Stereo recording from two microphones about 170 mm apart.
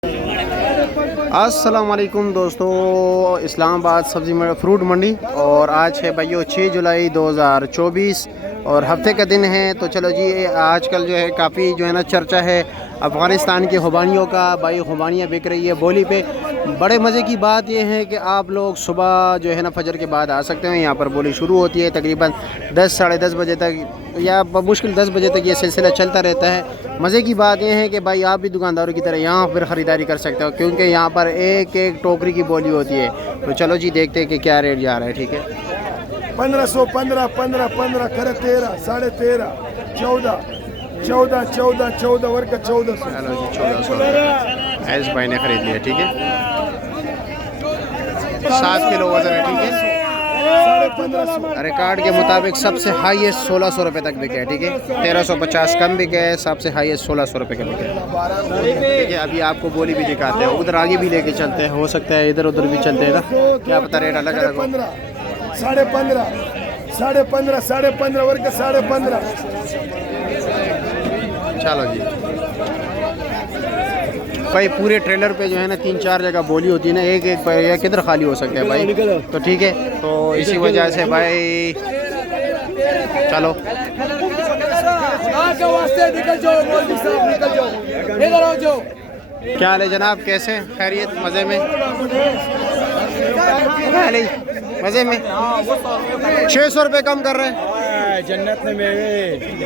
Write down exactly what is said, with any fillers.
अस्सलाम वालेकुम दोस्तों, इस्लामाबाद सब्ज़ी फ्रूट मंडी और आज है भाइयों छः जुलाई दो हज़ार चौबीस और हफ्ते का दिन है। तो चलो जी, आजकल जो है काफ़ी जो है ना चर्चा है अफ़गानिस्तान के खुबानियों का। भाई खुबानियाँ बिक रही है बोली पे। बड़े मज़े की बात यह है कि आप लोग सुबह जो है ना फजर के बाद आ सकते हैं। यहाँ पर बोली शुरू होती है तकरीबन दस साढ़े दस बजे तक या मुश्किल दस बजे तक ये सिलसिला चलता रहता है। मज़े की बात यह है कि भाई आप भी दुकानदारों की तरह यहाँ पर ख़रीदारी कर सकते हो, क्योंकि यहाँ पर एक एक टोकरी की बोली होती है। तो चलो जी देखते हैं कि क्या रेट जा रहा है। ठीक है, पंद्रह सौ पंद्रह पंद्रह पंद्रह करे तेरह साढ़े तेरह चौदह चौदह चौदह चौदह वर्ग चौदह सौ। चलो जी चौदह सौ एस भाई ने ख़रीद लिया। ठीक है, सात किलो वजन है। ठीक है, रिकॉर्ड के मुताबिक सबसे हाईएस्ट सोलह सौ रुपये तक बिके। ठीक है, तेरह सौ पचास कम बिके है, सबसे हाईएस्ट सोलह सौ रुपये का बिके। ठीक है, अभी आपको बोली भी दिखाते हैं, उधर आगे भी लेके चलते हैं, हो सकता है इधर उधर भी चलते हैं ना, क्या पता रेट अलग अलग हो। साढ़े पंद्रह साढ़े पंद्रह साढ़े पंद्रह वर्ग साढ़े पंद्रह। चलो जी, भाई पूरे ट्रेलर पे जो है ना तीन चार जगह बोली होती है ना, एक एक या किधर खाली हो सकता है भाई। तो ठीक है, तो इसी वजह से भाई चलो क्या हाल है जनाब, कैसे खैरियत? मज़े में मज़े में छः सौ रुपये कम कर रहे हैं जन्नत में मेरे।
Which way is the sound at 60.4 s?
15° left (ahead or behind).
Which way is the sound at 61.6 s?
40° left (ahead or behind).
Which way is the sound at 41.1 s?
10° right (ahead or behind).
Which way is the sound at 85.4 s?
5° left (ahead or behind).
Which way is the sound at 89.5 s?
35° left (ahead or behind).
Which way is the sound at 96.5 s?
30° left (ahead or behind).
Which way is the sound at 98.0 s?
50° right (ahead or behind).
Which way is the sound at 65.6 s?
15° right (ahead or behind).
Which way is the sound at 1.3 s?
Centre (ahead or behind).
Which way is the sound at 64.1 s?
20° left (ahead or behind).